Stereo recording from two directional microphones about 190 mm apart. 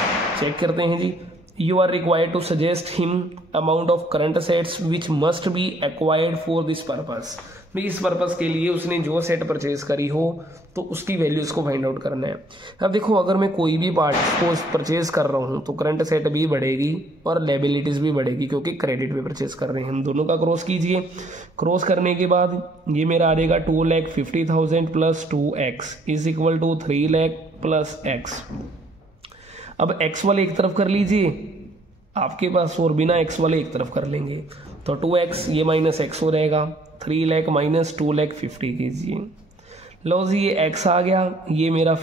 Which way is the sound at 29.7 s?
35° right (ahead or behind).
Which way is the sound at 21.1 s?
40° right (ahead or behind).